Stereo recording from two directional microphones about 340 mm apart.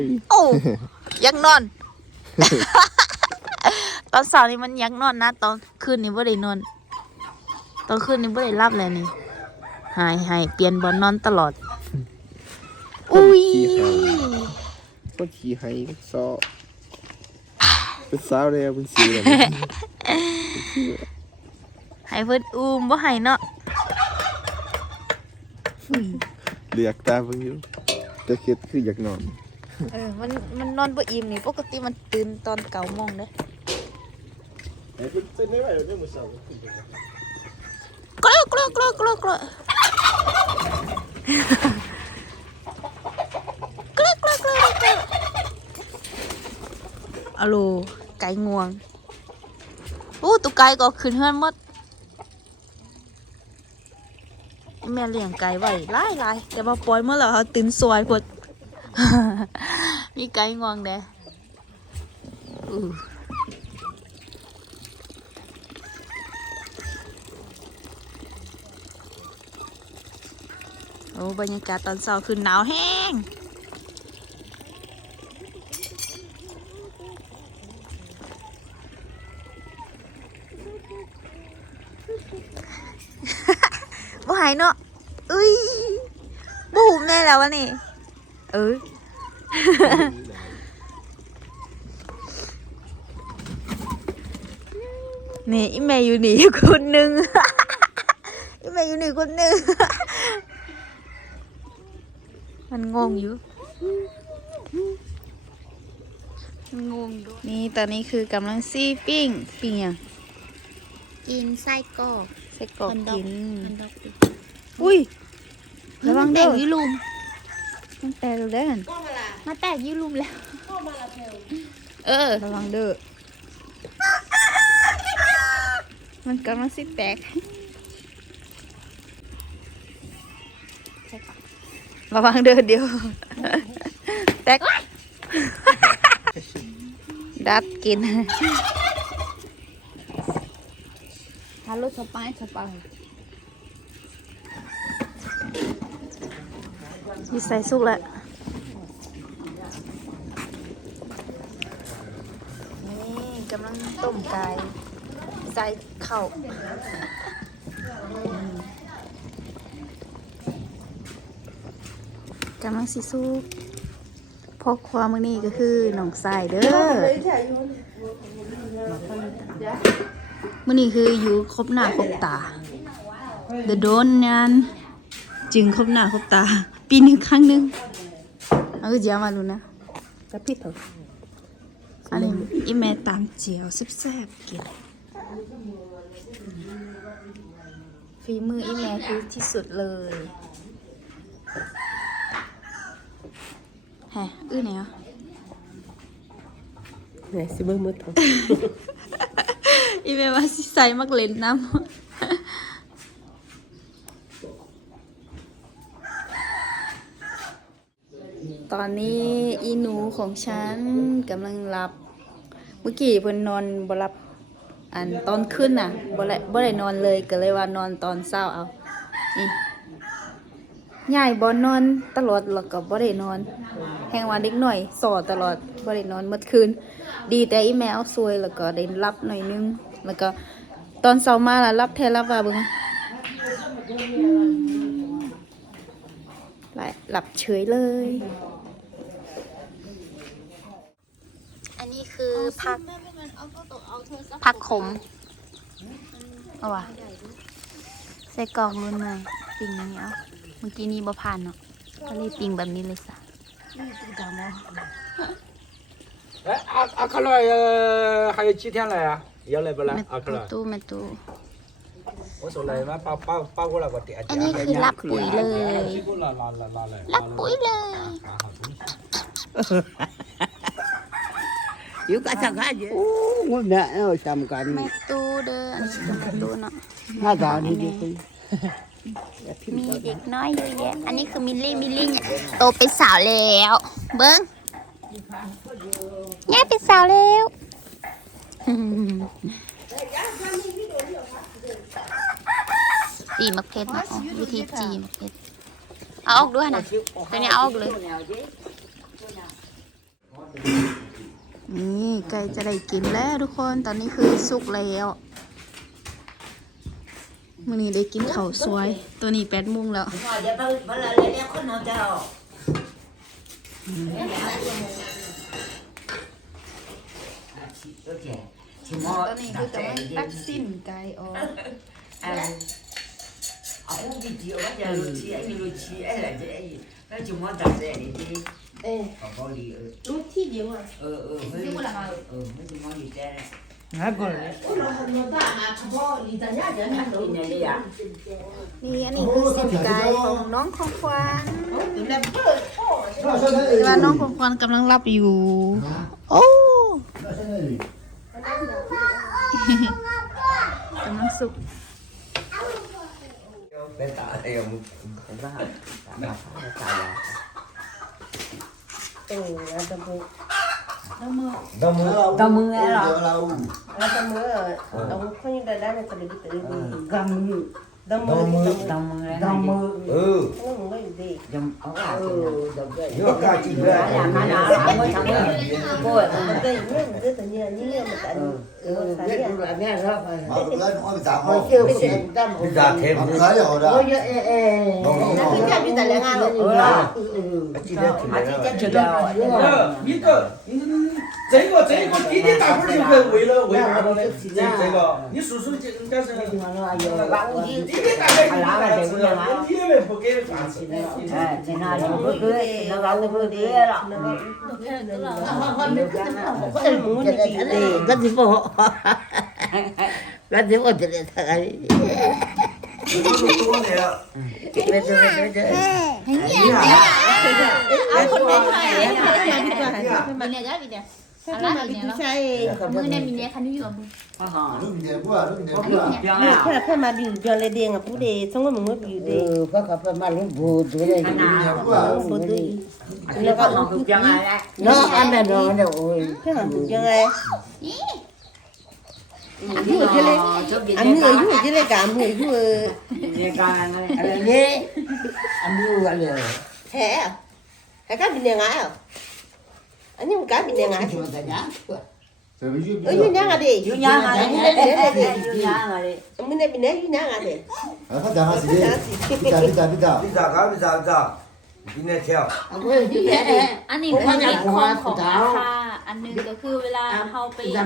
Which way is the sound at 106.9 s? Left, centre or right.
Centre.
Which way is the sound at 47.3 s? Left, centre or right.
Centre.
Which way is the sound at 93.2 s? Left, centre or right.
Centre.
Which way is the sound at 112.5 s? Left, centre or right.
Centre.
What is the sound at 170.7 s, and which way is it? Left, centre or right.
A woman's voice, centre.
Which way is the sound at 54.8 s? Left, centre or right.
Centre.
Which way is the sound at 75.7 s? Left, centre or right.
Centre.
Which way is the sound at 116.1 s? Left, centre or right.
Centre.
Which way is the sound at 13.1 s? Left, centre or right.
Centre.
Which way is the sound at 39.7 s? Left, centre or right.
Centre.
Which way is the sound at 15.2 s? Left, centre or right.
Centre.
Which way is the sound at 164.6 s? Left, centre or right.
Centre.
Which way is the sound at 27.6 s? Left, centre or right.
Left.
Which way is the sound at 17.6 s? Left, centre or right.
Centre.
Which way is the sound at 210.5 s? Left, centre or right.
Centre.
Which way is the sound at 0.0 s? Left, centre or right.
Centre.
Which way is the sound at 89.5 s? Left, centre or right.
Centre.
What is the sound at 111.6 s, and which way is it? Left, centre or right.
Speech, right.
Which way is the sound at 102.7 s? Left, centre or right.
Centre.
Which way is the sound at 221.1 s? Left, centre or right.
Centre.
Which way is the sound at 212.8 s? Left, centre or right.
Centre.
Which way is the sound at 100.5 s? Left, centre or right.
Left.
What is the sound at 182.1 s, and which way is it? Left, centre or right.
A woman's voice, centre.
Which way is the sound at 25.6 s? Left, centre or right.
Centre.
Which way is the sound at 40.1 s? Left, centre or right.
Centre.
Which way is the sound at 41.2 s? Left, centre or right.
Centre.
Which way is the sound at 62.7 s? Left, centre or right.
Centre.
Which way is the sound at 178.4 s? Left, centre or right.
Centre.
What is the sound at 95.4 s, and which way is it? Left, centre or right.
A woman's voice, centre.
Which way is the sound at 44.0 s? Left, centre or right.
Centre.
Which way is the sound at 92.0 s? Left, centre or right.
Centre.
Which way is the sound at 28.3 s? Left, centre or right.
Centre.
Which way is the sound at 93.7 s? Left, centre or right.
Centre.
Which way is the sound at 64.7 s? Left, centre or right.
Centre.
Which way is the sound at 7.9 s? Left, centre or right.
Centre.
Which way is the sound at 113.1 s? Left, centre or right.
Centre.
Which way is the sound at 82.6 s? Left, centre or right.
Centre.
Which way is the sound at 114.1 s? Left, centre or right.
Centre.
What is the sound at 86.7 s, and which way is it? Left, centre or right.
A child's voice, centre.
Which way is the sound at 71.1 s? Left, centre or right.
Centre.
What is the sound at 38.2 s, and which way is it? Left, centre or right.
Speech, centre.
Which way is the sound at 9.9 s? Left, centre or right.
Centre.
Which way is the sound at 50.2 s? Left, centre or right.
Centre.